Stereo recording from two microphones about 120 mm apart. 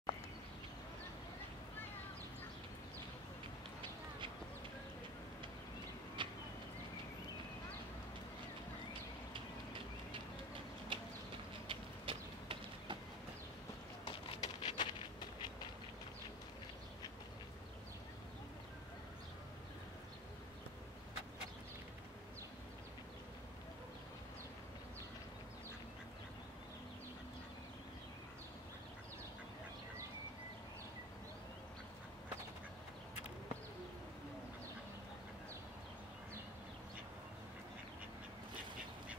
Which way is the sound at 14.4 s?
40° left (ahead or behind).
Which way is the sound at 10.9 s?
45° right (ahead or behind).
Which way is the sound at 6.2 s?
45° right (ahead or behind).